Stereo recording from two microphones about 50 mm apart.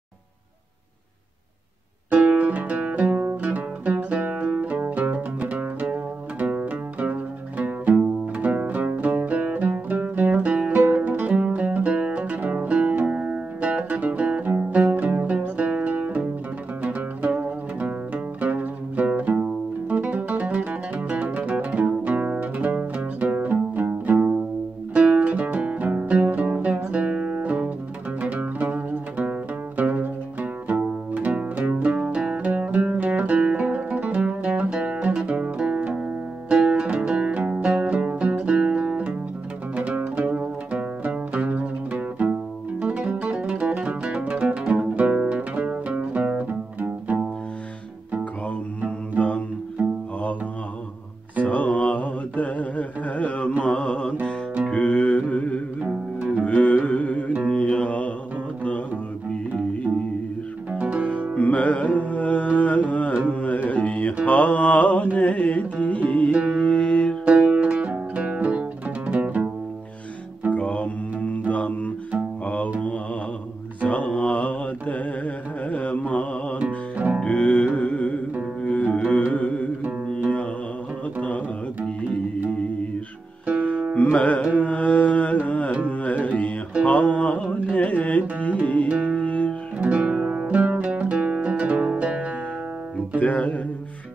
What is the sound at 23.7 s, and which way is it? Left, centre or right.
Music, right.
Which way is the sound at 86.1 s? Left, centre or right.
Left.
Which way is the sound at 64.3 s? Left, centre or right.
Left.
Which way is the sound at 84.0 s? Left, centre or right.
Left.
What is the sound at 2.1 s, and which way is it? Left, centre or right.
Music, right.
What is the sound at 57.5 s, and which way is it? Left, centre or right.
Mantra, left.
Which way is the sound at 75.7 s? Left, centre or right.
Left.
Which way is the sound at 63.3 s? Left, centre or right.
Left.